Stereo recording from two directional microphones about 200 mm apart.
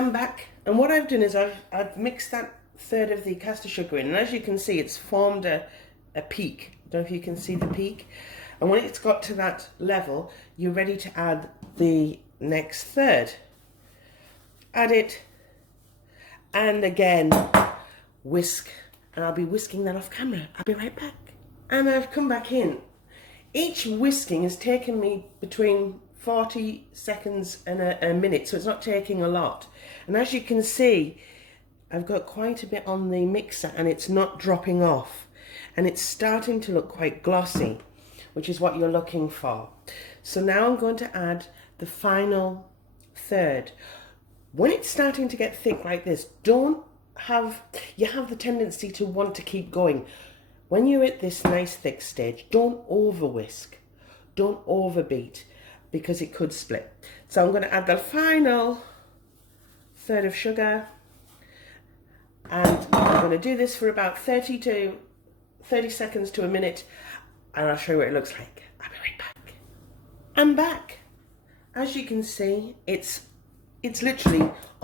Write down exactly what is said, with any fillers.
I'm back, and what I've done is I've, I've mixed that third of the caster sugar in, and as you can see, it's formed a, a peak. I don't know if you can see the peak. And when it's got to that level, you're ready to add the next third. Add it, and again, whisk. And I'll be whisking that off camera. I'll be right back. And I've come back in. Each whisking has taken me between forty seconds and a, a minute, so it's not taking a lot. And as you can see, I've got quite a bit on the mixer and it's not dropping off. And it's starting to look quite glossy, which is what you're looking for. So now I'm going to add the final third. When it's starting to get thick like this, don't have, you have the tendency to want to keep going. When you're at this nice thick stage, don't over whisk, don't overbeat, because it could split. So I'm going to add the final third of sugar, and I'm going to do this for about thirty to thirty seconds to a minute, and I'll show you what it looks like. I'll be right back. I'm back. As you can see, it's it's literally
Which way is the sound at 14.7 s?
50° left (ahead or behind).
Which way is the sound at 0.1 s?
50° left (ahead or behind).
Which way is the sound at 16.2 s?
45° left (ahead or behind).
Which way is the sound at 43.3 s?
45° left (ahead or behind).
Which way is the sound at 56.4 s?
45° left (ahead or behind).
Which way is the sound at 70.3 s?
40° left (ahead or behind).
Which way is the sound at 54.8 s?
40° left (ahead or behind).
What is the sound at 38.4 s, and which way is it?
A woman's voice, 40° left (ahead or behind).